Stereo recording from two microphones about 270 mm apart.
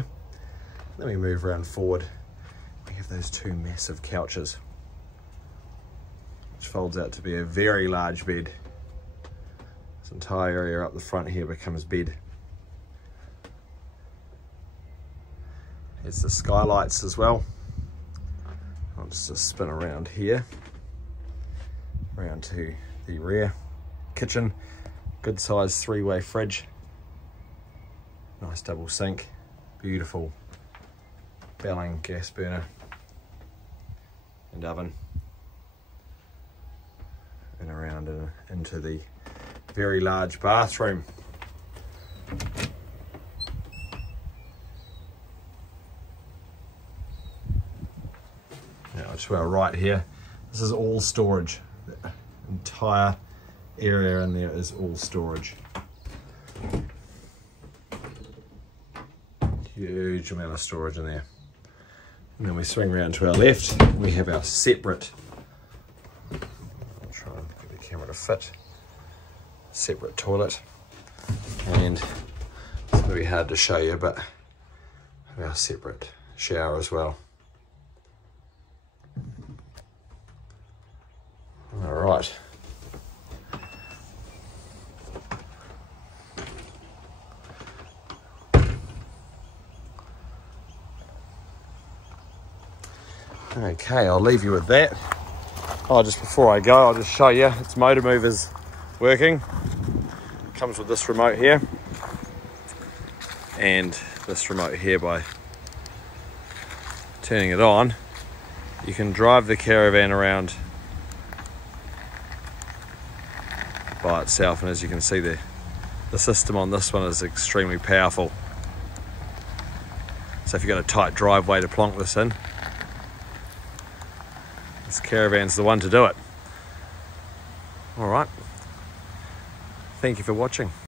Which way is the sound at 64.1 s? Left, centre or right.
Centre.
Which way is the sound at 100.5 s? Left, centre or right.
Centre.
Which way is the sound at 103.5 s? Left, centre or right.
Centre.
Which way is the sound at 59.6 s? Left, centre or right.
Centre.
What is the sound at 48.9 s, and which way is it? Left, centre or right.
Speech, centre.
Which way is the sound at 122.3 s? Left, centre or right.
Centre.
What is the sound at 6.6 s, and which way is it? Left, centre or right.
Speech, centre.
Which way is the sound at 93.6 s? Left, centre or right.
Centre.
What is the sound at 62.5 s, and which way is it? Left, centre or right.
Speech, left.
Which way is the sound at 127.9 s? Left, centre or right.
Centre.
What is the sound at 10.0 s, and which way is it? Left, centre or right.
Speech, centre.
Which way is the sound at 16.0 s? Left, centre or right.
Centre.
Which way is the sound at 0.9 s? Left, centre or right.
Centre.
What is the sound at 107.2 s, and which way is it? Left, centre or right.
Speech, centre.